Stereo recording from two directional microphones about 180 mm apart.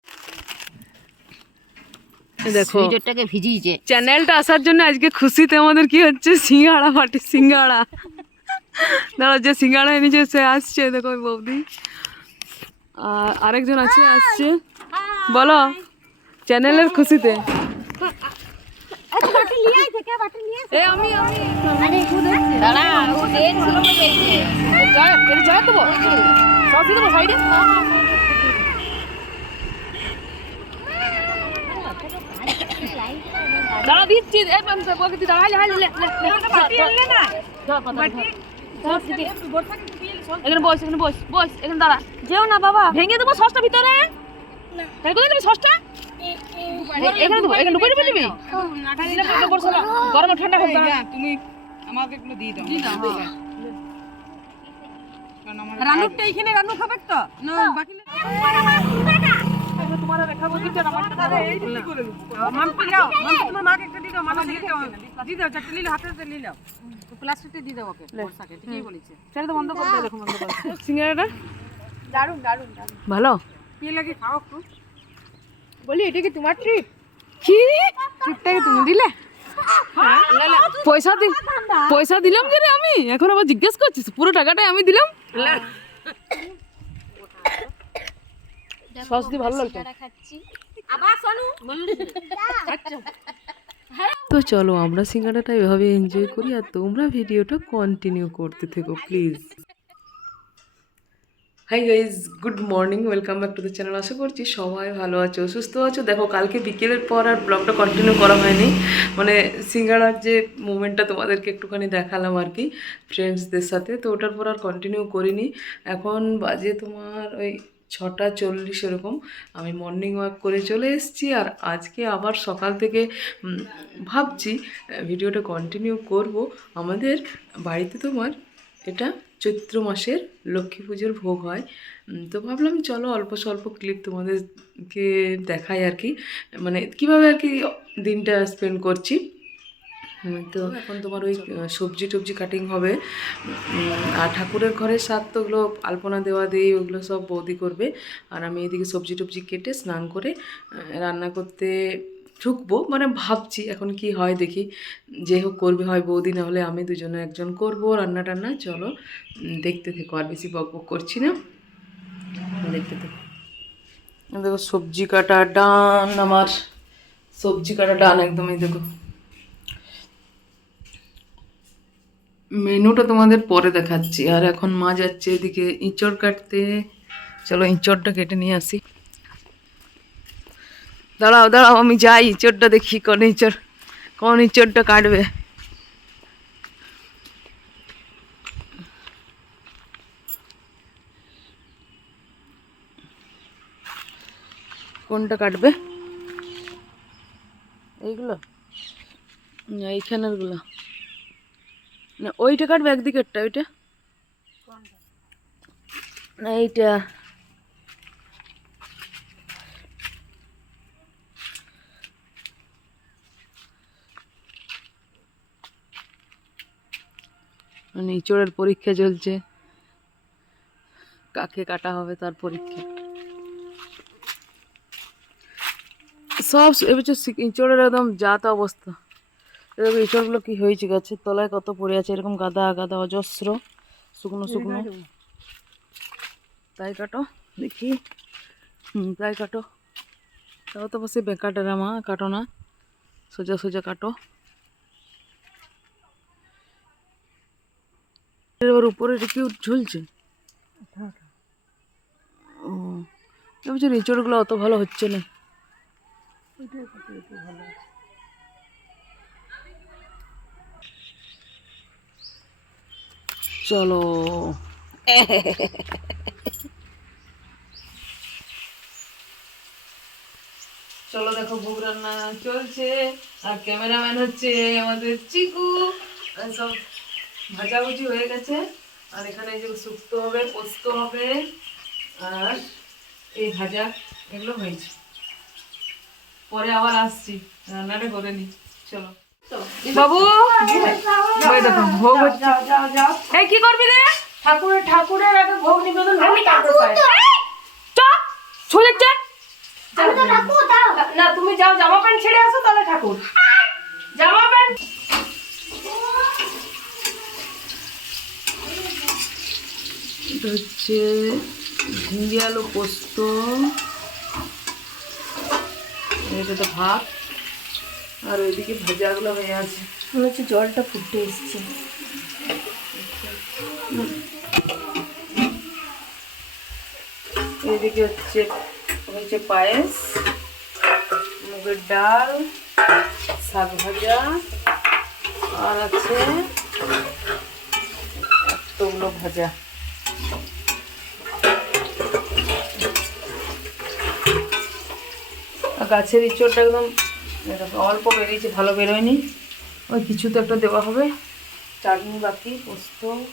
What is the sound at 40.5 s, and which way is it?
Speech, 15° right (ahead or behind).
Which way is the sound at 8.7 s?
5° right (ahead or behind).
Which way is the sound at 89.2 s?
30° left (ahead or behind).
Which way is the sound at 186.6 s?
25° left (ahead or behind).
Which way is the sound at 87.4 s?
70° left (ahead or behind).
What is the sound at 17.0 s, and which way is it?
Speech, 15° right (ahead or behind).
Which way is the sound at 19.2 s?
40° left (ahead or behind).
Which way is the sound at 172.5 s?
10° left (ahead or behind).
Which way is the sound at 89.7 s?
20° left (ahead or behind).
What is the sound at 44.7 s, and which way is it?
Speech, 40° right (ahead or behind).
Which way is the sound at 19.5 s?
55° left (ahead or behind).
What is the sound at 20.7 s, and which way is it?
Speech, 40° right (ahead or behind).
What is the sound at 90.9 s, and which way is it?
A woman's voice, 65° left (ahead or behind).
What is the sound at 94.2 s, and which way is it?
Speech, 55° left (ahead or behind).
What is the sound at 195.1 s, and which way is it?
Speech, 20° left (ahead or behind).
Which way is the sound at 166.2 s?
25° left (ahead or behind).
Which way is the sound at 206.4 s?
Centre (ahead or behind).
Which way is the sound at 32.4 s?
35° right (ahead or behind).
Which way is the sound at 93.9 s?
70° left (ahead or behind).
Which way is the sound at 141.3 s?
Centre (ahead or behind).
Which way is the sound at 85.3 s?
55° right (ahead or behind).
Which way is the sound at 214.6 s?
Centre (ahead or behind).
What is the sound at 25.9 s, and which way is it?
Speech, 30° right (ahead or behind).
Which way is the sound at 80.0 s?
45° left (ahead or behind).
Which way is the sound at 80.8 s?
20° left (ahead or behind).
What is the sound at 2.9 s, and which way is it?
Speech, 75° right (ahead or behind).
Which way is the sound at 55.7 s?
25° right (ahead or behind).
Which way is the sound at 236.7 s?
5° left (ahead or behind).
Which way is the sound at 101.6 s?
5° right (ahead or behind).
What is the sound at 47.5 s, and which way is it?
A woman's voice, 35° right (ahead or behind).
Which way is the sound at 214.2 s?
20° left (ahead or behind).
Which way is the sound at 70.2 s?
15° right (ahead or behind).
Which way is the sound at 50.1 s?
50° right (ahead or behind).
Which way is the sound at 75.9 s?
45° left (ahead or behind).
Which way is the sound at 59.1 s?
15° right (ahead or behind).